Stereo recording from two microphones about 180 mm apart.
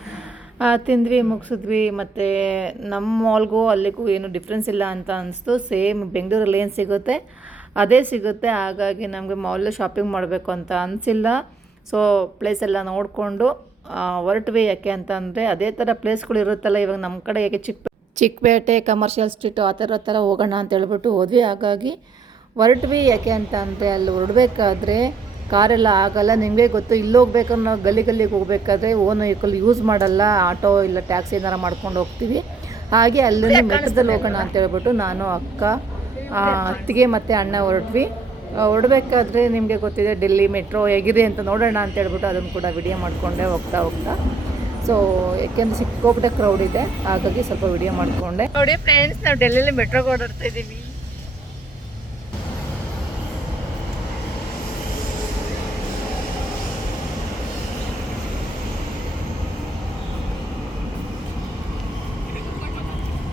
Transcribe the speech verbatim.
ತಿಂದ್ವಿ ಮುಗಿಸಿದ್ವಿ. ಮತ್ತು ನಮ್ಮ ಮಾಲ್ಗೂ ಅಲ್ಲಿಗೂ ಏನು ಡಿಫ್ರೆನ್ಸ್ ಇಲ್ಲ ಅಂತ ಅನಿಸ್ತು. ಸೇಮ್ ಬೆಂಗಳೂರಲ್ಲಿ ಏನು ಸಿಗುತ್ತೆ ಅದೇ ಸಿಗುತ್ತೆ. ಹಾಗಾಗಿ ನಮಗೆ ಮಾಲಲ್ಲಿ ಶಾಪಿಂಗ್ ಮಾಡಬೇಕು ಅಂತ ಅನಿಸಿಲ್ಲ. ಸೊ ಪ್ಲೇಸ್ ಎಲ್ಲ ನೋಡಿಕೊಂಡು ಹೊರಟ್ವಿ. ಯಾಕೆ ಅಂತಂದರೆ ಅದೇ ಥರ ಪ್ಲೇಸ್ಗಳು ಇರುತ್ತಲ್ಲ, ಇವಾಗ ನಮ್ಮ ಕಡೆ ಹೇಗೆ ಚಿಕ್ಕ ಚಿಕ್ಕಪೇಟೆ ಕಮರ್ಷಿಯಲ್ ಸ್ಟ್ರೀಟು ಆ ಥರ ಥರ ಹೋಗೋಣ ಅಂತ ಹೇಳ್ಬಿಟ್ಟು ಹೋದ್ವಿ. ಹಾಗಾಗಿ ಹೊರಟ್ವಿ. ಯಾಕೆ ಅಂತ ಅಂದರೆ ಅಲ್ಲಿ ಹೊರಡಬೇಕಾದ್ರೆ ಕಾರೆಲ್ಲ ಆಗೋಲ್ಲ. ನಿಮಗೆ ಗೊತ್ತು, ಇಲ್ಲಿ ಹೋಗ್ಬೇಕಾದ್ರೆ ನಾವು ಗಲ್ಲಿ ಗಲ್ಲಿಗೆ ಹೋಗ್ಬೇಕಾದ್ರೆ ಓನ್ ವೆಹಿಕಲ್ ಯೂಸ್ ಮಾಡಲ್ಲ, ಆಟೋ ಇಲ್ಲ ಟ್ಯಾಕ್ಸಿ ಏನಾರು ಮಾಡ್ಕೊಂಡು ಹೋಗ್ತೀವಿ. ಹಾಗೆ ಅಲ್ಲಿ ಮೆಟ್ಟದಲ್ಲಿ ಹೋಗೋಣ ಅಂತ ಹೇಳ್ಬಿಟ್ಟು ನಾನು ಅಕ್ಕ ಅತ್ತಿಗೆ ಮತ್ತು ಅಣ್ಣ ಹೊರಟ್ವಿ. ಹೊರಡಬೇಕಾದ್ರೆ ನಿಮಗೆ ಗೊತ್ತಿದೆ ಡೆಲ್ಲಿ ಮೆಟ್ರೋ ಹೇಗಿದೆ ಅಂತ ನೋಡೋಣ ಅಂತ ಹೇಳ್ಬಿಟ್ಟು ಅದನ್ನು ಕೂಡ ವಿಡಿಯೋ ಮಾಡಿಕೊಂಡೆ ಹೋಗ್ತಾ ಹೋಗ್ತಾ. ಸೊ ಯಾಕೆಂದರೆ ಸಿಕ್ಕೋಬಿಟ್ಟೆ ಕ್ರೌಡ್ ಇದೆ, ಹಾಗಾಗಿ ಸ್ವಲ್ಪ ವಿಡಿಯೋ ಮಾಡಿಕೊಂಡೆ. ನೋಡಿ ಫ್ರೆಂಡ್ಸ್, ನಾವು ಡೆಲ್ಲಿಲಿ ಮೆಟ್ರೋಗೆ ಓಡಾಡ್ತಾ ಇದ್ದೀವಿ.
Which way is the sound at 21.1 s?
25° right (ahead or behind).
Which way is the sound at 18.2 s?
40° right (ahead or behind).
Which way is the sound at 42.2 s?
20° right (ahead or behind).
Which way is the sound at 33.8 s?
15° right (ahead or behind).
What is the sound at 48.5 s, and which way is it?
Speech, 25° left (ahead or behind).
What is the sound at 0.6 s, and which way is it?
A woman's voice, 10° right (ahead or behind).